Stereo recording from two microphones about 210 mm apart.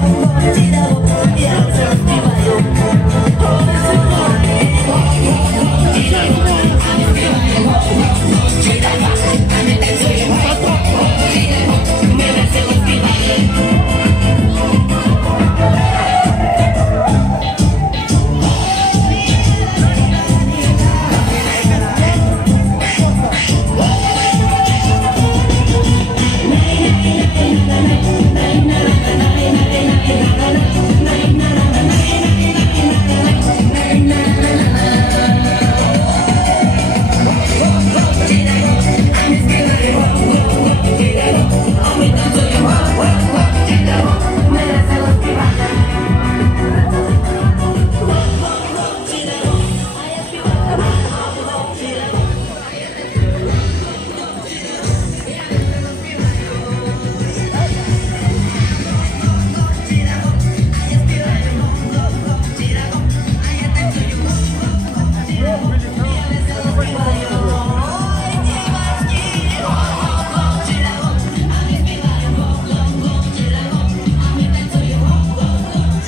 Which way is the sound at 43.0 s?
Centre (ahead or behind).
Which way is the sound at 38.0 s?
50° left (ahead or behind).